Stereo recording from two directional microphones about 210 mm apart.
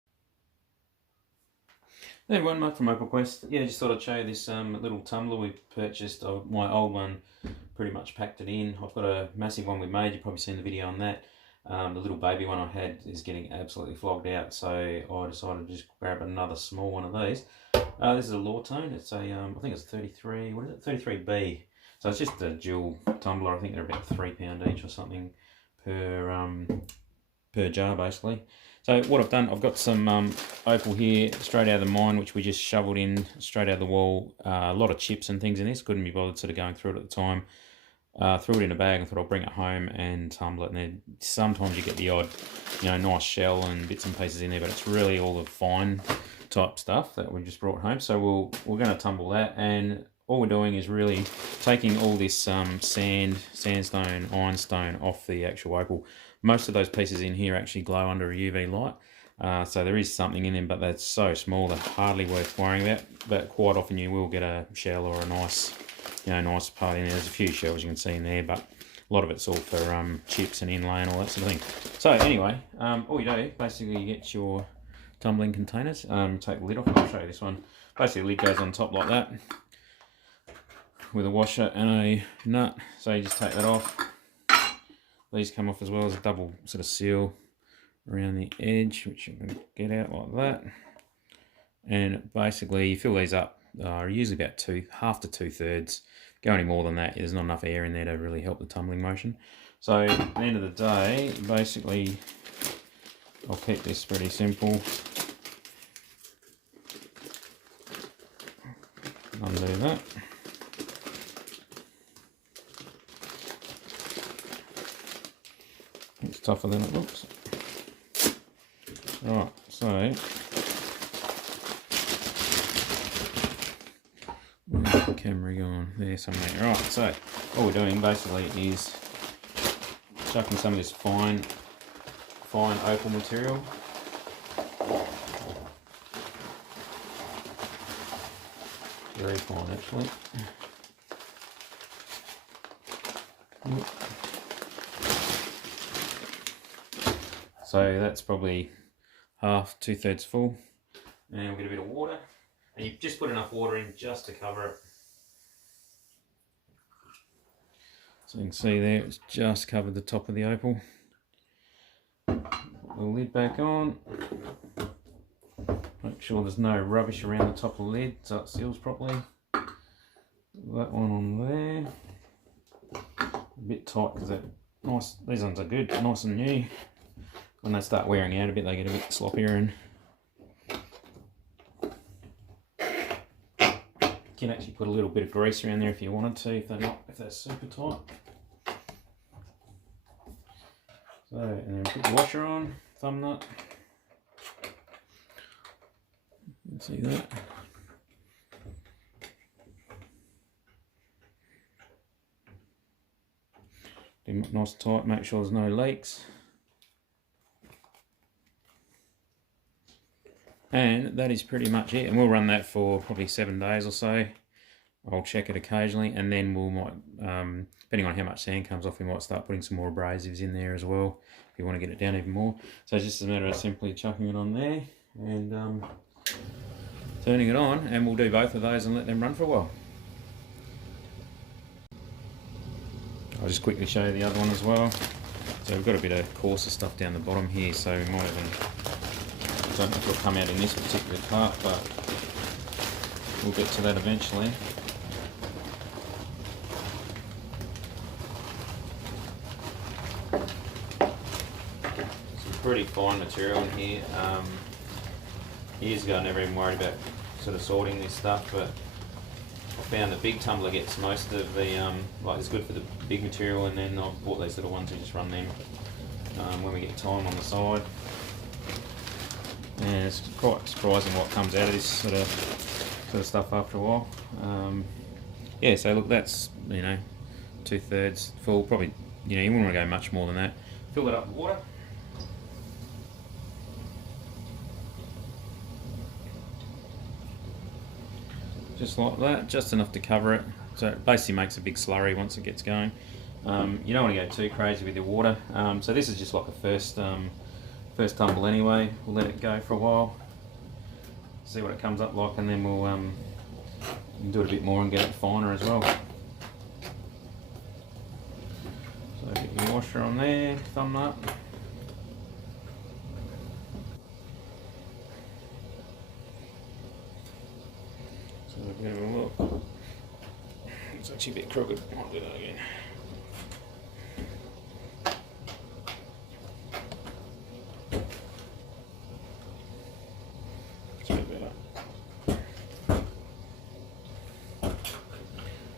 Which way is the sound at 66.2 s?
50° right (ahead or behind).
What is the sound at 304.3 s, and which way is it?
Speech, 45° right (ahead or behind).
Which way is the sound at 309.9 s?
45° right (ahead or behind).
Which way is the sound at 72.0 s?
50° right (ahead or behind).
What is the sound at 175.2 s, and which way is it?
Speech, 40° right (ahead or behind).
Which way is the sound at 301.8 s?
50° right (ahead or behind).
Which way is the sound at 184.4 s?
40° right (ahead or behind).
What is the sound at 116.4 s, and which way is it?
Speech, 45° right (ahead or behind).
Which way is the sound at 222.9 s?
45° right (ahead or behind).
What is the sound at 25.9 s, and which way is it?
Speech, 50° right (ahead or behind).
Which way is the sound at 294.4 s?
40° right (ahead or behind).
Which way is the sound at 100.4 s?
45° right (ahead or behind).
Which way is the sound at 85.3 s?
50° right (ahead or behind).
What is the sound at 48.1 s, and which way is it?
Speech, 50° right (ahead or behind).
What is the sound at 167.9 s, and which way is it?
Speech, 45° right (ahead or behind).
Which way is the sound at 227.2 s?
50° right (ahead or behind).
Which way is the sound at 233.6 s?
50° right (ahead or behind).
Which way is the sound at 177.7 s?
45° right (ahead or behind).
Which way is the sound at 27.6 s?
50° right (ahead or behind).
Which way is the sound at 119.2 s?
45° right (ahead or behind).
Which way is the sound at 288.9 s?
50° right (ahead or behind).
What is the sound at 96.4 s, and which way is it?
Speech, 50° right (ahead or behind).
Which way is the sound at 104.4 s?
50° right (ahead or behind).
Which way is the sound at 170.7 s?
45° right (ahead or behind).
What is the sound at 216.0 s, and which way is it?
Speech, 45° right (ahead or behind).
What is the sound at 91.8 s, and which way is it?
Speech, 45° right (ahead or behind).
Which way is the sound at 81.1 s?
50° right (ahead or behind).